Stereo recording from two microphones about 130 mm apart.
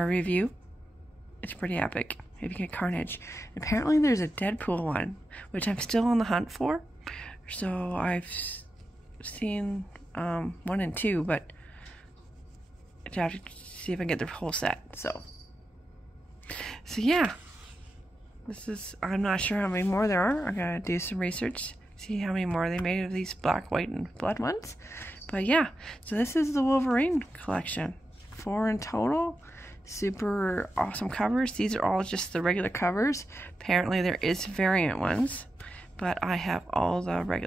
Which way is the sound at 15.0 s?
20° left (ahead or behind).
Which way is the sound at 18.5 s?
5° left (ahead or behind).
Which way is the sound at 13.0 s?
5° left (ahead or behind).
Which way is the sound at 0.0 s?
10° left (ahead or behind).